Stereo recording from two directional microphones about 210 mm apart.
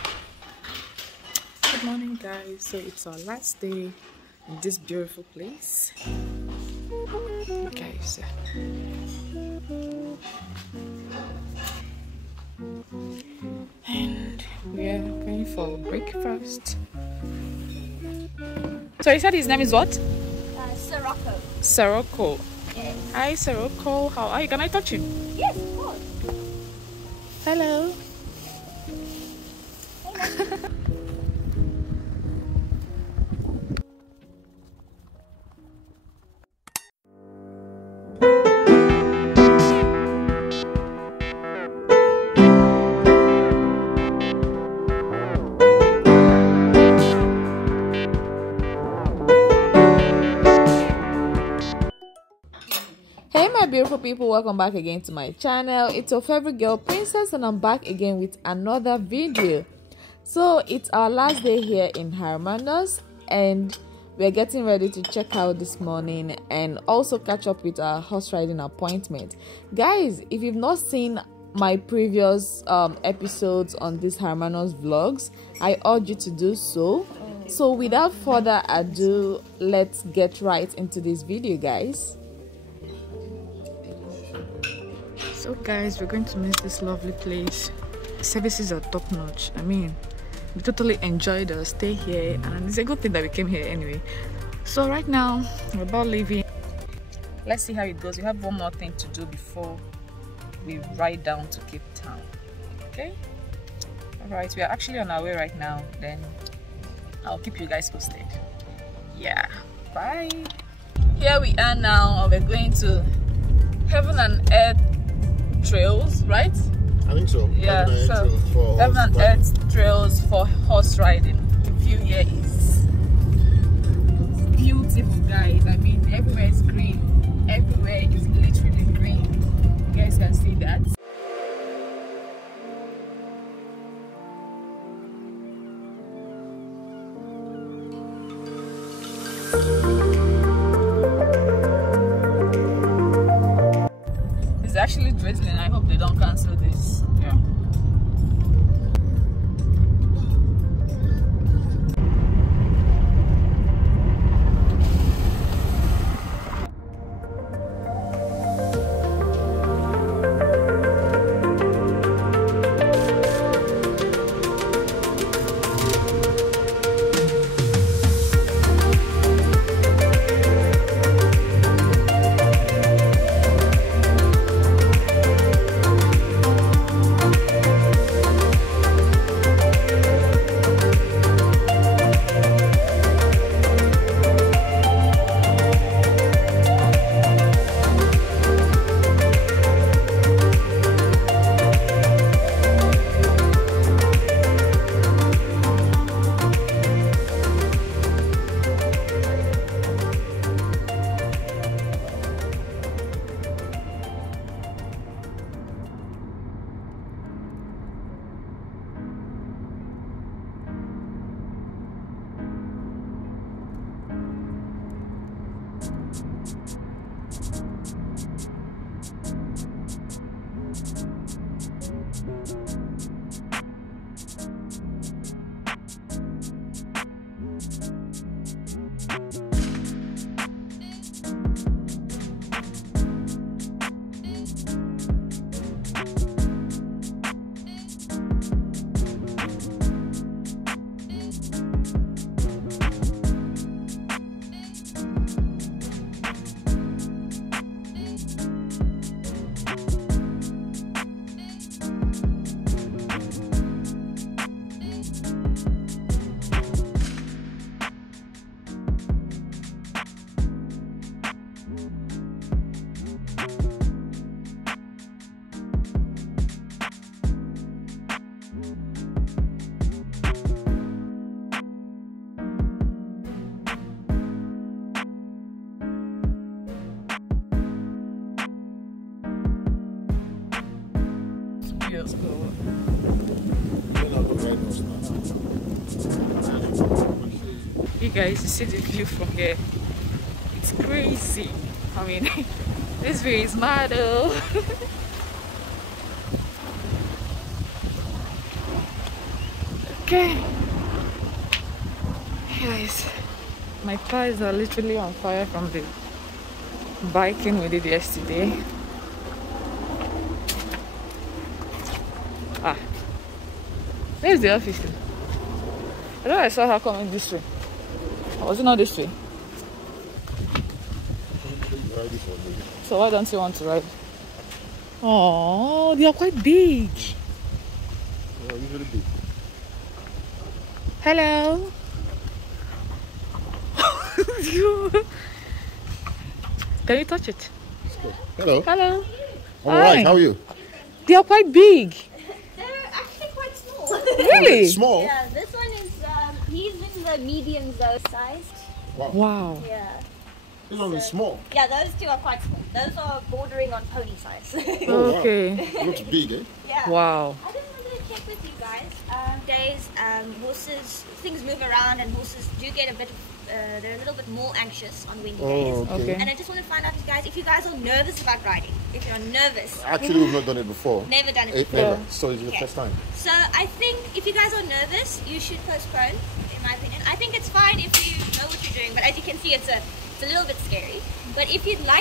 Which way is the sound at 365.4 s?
20° right (ahead or behind).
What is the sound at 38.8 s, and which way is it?
Music, centre (ahead or behind).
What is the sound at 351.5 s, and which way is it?
A woman's voice, 35° left (ahead or behind).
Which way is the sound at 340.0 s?
50° right (ahead or behind).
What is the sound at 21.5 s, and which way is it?
Speech, 5° right (ahead or behind).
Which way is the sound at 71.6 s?
20° left (ahead or behind).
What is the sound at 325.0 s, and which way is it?
Speech, 35° right (ahead or behind).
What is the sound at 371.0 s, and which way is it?
Speech, 35° right (ahead or behind).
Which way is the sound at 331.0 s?
10° right (ahead or behind).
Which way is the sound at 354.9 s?
15° right (ahead or behind).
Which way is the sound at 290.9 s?
10° right (ahead or behind).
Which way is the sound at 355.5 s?
30° right (ahead or behind).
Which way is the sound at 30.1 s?
10° right (ahead or behind).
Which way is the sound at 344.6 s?
50° right (ahead or behind).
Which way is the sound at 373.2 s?
45° right (ahead or behind).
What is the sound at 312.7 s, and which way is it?
Speech, 5° right (ahead or behind).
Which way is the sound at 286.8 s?
5° right (ahead or behind).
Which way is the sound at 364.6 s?
45° right (ahead or behind).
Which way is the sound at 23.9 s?
5° right (ahead or behind).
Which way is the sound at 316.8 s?
20° right (ahead or behind).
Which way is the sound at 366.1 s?
45° right (ahead or behind).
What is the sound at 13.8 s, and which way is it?
Speech, 10° right (ahead or behind).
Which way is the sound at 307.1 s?
10° right (ahead or behind).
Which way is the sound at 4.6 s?
5° right (ahead or behind).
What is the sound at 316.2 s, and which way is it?
Speech, 10° right (ahead or behind).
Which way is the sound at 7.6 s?
Centre (ahead or behind).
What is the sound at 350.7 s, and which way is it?
A woman's voice, 30° right (ahead or behind).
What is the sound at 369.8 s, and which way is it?
Speech, 20° right (ahead or behind).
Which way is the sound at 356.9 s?
20° right (ahead or behind).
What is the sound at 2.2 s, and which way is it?
Speech, 5° right (ahead or behind).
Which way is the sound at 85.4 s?
15° right (ahead or behind).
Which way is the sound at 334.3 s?
10° right (ahead or behind).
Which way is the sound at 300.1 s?
10° right (ahead or behind).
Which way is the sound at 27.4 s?
25° right (ahead or behind).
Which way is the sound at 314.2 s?
Centre (ahead or behind).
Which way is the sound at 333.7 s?
10° right (ahead or behind).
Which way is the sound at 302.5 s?
10° right (ahead or behind).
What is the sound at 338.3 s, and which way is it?
Speech, 50° right (ahead or behind).